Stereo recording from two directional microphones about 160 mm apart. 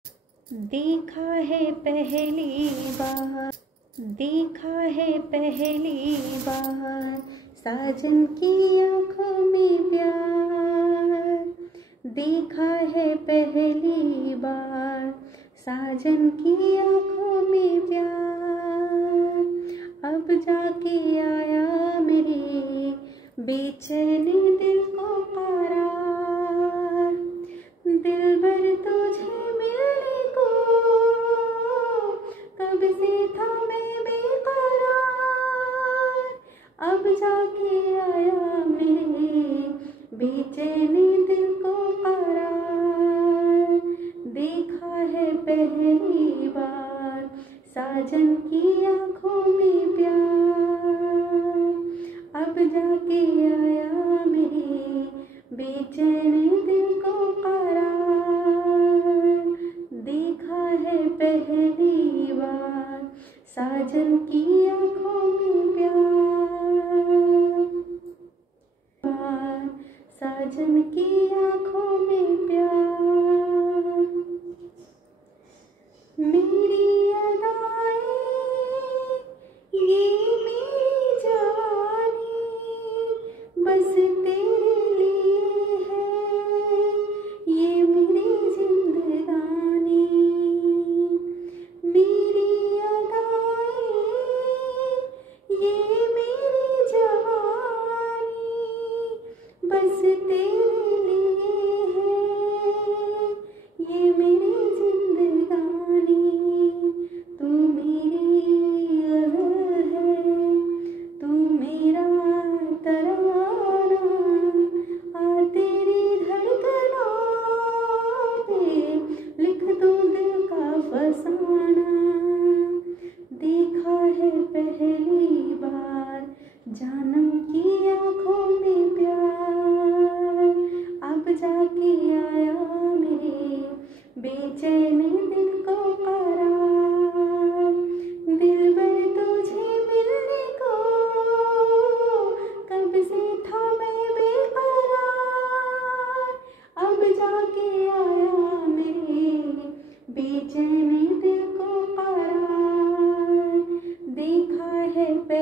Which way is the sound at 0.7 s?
50° right (ahead or behind).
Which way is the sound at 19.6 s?
20° left (ahead or behind).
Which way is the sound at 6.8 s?
25° left (ahead or behind).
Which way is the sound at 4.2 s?
55° right (ahead or behind).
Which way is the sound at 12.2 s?
20° left (ahead or behind).